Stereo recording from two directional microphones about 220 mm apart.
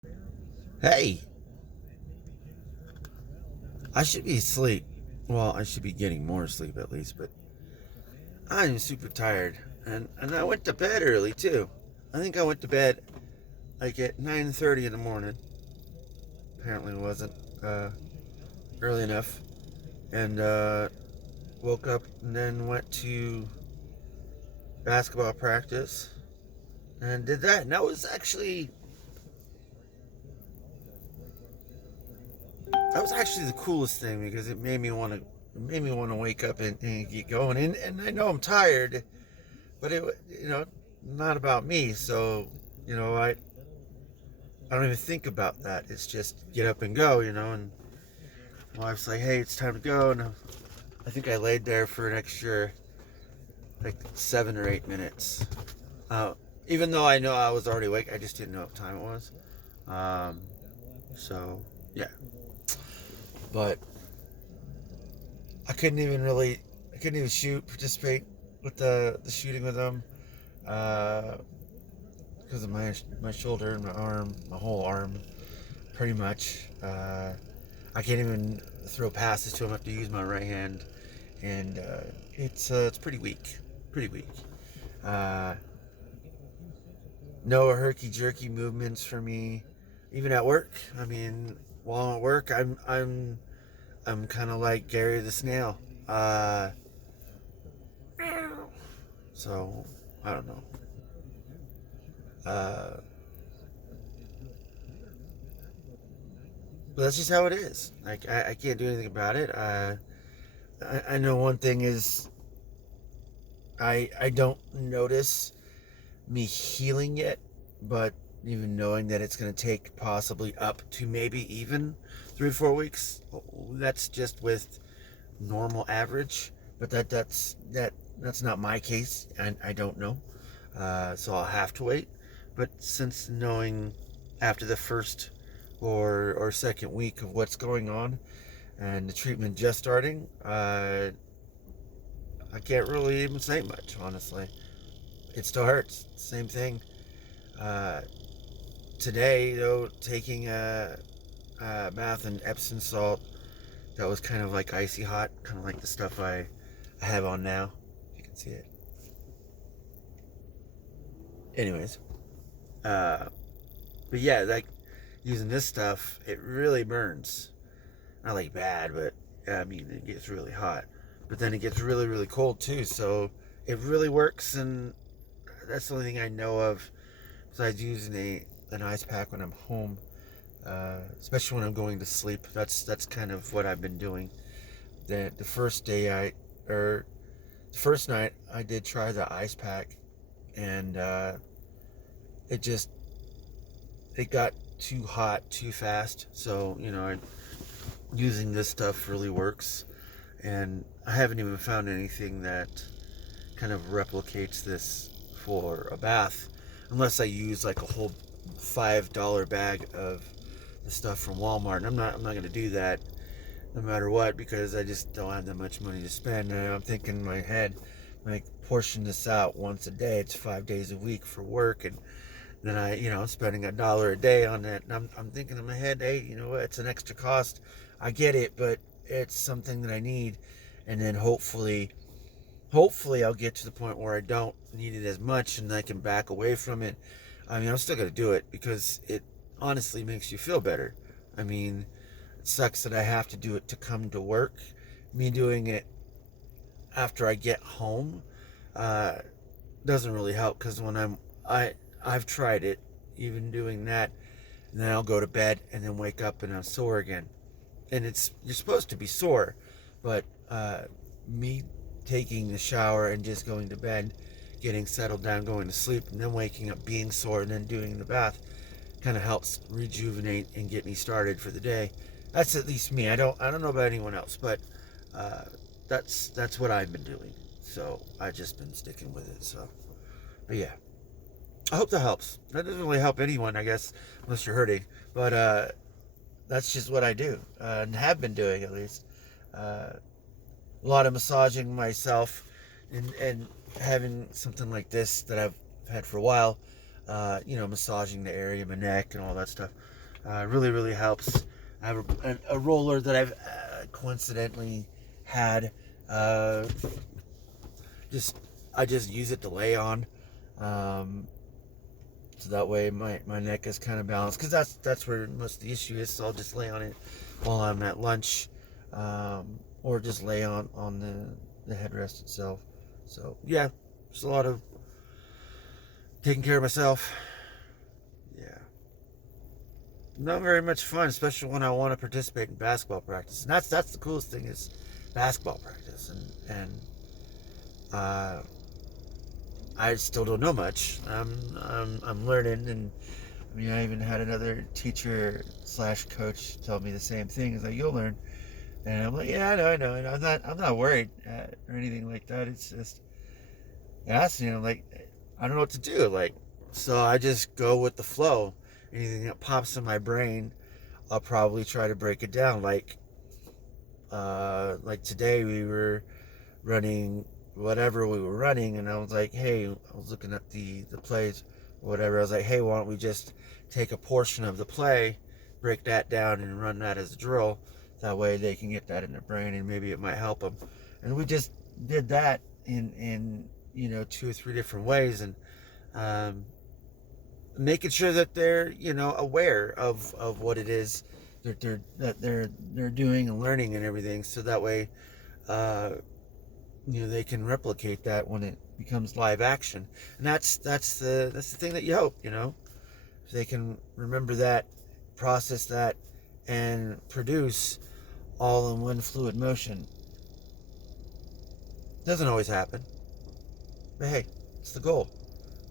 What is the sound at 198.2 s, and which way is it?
Speech, 10° right (ahead or behind).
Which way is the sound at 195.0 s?
15° right (ahead or behind).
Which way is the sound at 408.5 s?
15° right (ahead or behind).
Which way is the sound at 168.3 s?
15° right (ahead or behind).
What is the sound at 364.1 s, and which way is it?
Speech, 15° right (ahead or behind).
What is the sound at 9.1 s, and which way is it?
Speech, 10° right (ahead or behind).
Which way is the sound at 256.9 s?
10° right (ahead or behind).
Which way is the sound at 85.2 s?
25° right (ahead or behind).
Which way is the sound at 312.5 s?
20° right (ahead or behind).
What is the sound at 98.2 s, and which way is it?
Cat, 15° right (ahead or behind).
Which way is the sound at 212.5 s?
5° right (ahead or behind).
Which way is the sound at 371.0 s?
15° right (ahead or behind).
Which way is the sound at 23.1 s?
20° right (ahead or behind).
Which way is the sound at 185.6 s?
20° right (ahead or behind).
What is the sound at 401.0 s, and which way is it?
Speech, 15° right (ahead or behind).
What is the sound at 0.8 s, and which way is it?
Speech, 25° right (ahead or behind).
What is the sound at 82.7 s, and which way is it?
Speech, 15° right (ahead or behind).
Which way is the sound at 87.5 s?
20° right (ahead or behind).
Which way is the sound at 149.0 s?
15° right (ahead or behind).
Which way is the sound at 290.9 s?
20° right (ahead or behind).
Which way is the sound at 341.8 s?
5° right (ahead or behind).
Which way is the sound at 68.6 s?
20° right (ahead or behind).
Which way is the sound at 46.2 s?
10° right (ahead or behind).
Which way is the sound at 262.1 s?
15° right (ahead or behind).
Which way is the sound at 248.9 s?
20° right (ahead or behind).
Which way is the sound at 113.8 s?
20° right (ahead or behind).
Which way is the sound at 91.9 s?
15° right (ahead or behind).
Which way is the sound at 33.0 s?
10° right (ahead or behind).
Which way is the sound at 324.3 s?
15° right (ahead or behind).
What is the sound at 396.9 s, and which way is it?
Speech, 10° right (ahead or behind).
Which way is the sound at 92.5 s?
10° right (ahead or behind).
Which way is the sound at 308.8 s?
15° right (ahead or behind).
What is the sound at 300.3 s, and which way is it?
Speech, 5° right (ahead or behind).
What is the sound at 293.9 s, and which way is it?
Speech, 15° right (ahead or behind).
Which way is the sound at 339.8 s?
15° right (ahead or behind).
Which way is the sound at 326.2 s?
15° right (ahead or behind).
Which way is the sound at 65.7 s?
20° right (ahead or behind).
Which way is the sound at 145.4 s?
15° right (ahead or behind).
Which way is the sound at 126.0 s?
15° right (ahead or behind).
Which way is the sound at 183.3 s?
10° right (ahead or behind).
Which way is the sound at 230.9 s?
15° right (ahead or behind).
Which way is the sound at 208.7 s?
10° right (ahead or behind).